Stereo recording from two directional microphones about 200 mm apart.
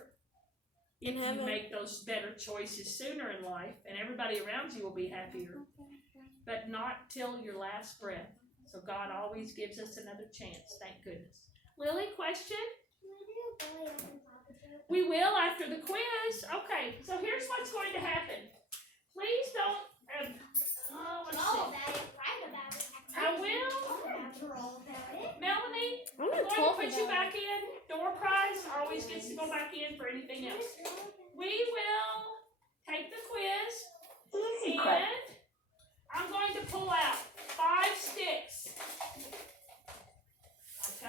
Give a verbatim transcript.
If you make those better choices sooner in life, and everybody around you will be happier, but not till your last breath. So God always gives us another chance, thank goodness. Lily, question? We will after the quiz. Okay, so here's what's going to happen. Please don't... Um, oh, let's see. I will. Melanie, I'm going to put you back in. Door prize always gets to go back in for anything else. We will take the quiz, and I'm going to pull out five sticks. Okay?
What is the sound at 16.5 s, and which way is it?
Speech, centre (ahead or behind).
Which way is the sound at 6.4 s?
Centre (ahead or behind).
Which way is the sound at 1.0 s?
30° left (ahead or behind).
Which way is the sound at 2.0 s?
Centre (ahead or behind).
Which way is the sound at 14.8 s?
Centre (ahead or behind).